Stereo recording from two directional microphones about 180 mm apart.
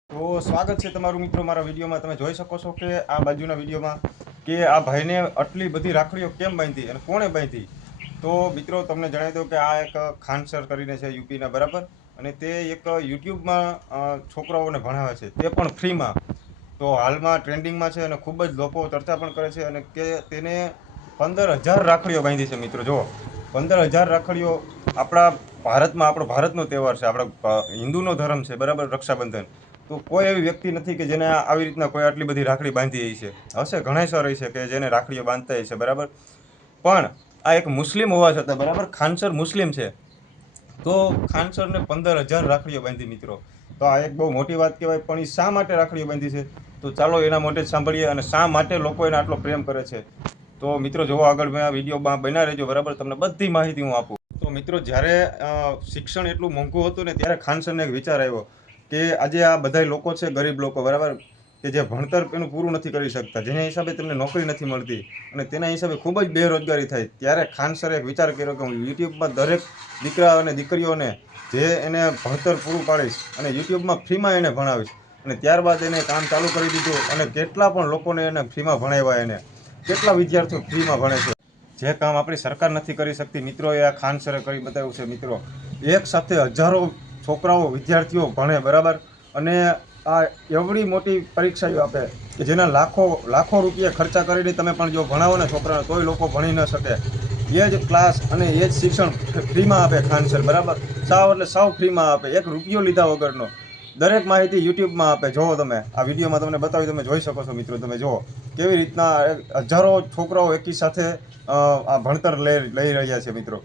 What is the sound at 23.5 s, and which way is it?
A man's voice, 15° left (ahead or behind).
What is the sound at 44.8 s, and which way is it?
Speech, 30° left (ahead or behind).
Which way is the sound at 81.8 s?
15° right (ahead or behind).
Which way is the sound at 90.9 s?
20° right (ahead or behind).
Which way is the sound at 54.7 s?
25° left (ahead or behind).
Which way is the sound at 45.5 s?
35° left (ahead or behind).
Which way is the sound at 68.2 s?
15° left (ahead or behind).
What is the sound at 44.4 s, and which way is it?
A man's voice, 20° left (ahead or behind).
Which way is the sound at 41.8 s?
15° left (ahead or behind).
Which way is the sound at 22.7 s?
5° left (ahead or behind).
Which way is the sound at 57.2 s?
15° left (ahead or behind).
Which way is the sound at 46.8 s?
10° left (ahead or behind).